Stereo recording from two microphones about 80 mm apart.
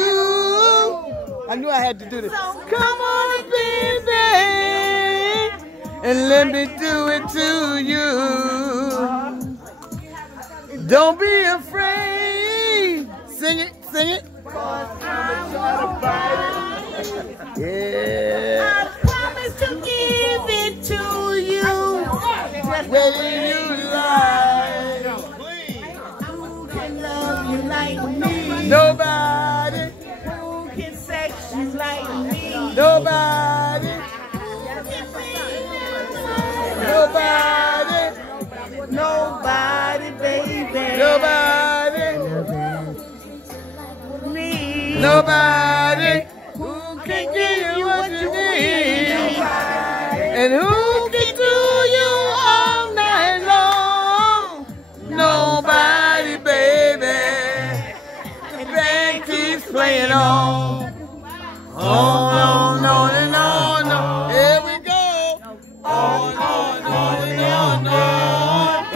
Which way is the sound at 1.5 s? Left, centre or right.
Right.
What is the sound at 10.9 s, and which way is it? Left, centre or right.
Speech, centre.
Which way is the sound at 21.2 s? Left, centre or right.
Centre.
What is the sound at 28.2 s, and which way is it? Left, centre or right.
Music, left.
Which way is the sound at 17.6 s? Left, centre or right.
Right.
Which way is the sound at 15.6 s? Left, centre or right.
Centre.